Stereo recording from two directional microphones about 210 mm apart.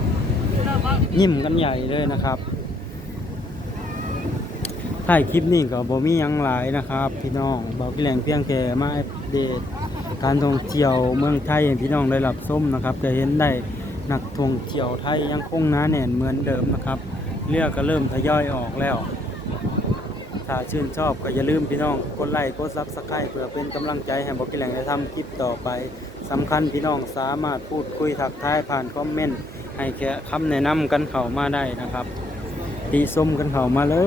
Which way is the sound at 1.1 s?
20° left (ahead or behind).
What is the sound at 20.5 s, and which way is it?
Speech, 10° left (ahead or behind).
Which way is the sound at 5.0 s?
10° left (ahead or behind).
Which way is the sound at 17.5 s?
5° left (ahead or behind).